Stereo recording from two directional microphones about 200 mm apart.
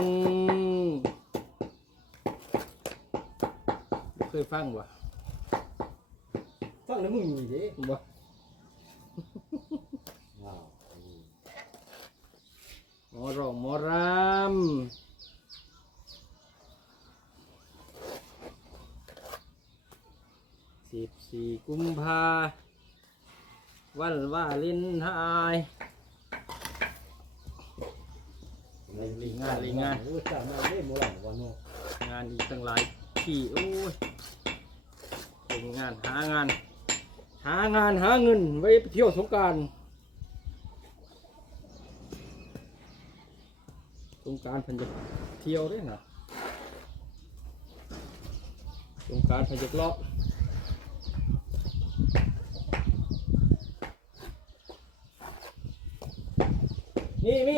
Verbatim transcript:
เคยฟังวะฟังแล้วมึงมีดิวะหมอร้องหมอรำสิบสี่กุมภาวันวาเลนไทน์ลีงานลีงานงานอีกตั้งหลายที่โอ้ยเป็นงานหางานหางานหาเงินไว้ไปเที่ยวสงกรานต์สงกรานต์เพิ่นจะเที่ยวได้นะสงกรานต์เพิ่นจะเลาะนี่มี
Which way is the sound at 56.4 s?
60° right (ahead or behind).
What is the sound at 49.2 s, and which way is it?
Speech, 25° left (ahead or behind).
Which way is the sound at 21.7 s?
25° left (ahead or behind).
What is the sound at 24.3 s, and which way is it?
Speech, 25° left (ahead or behind).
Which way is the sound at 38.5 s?
25° left (ahead or behind).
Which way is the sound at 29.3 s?
20° left (ahead or behind).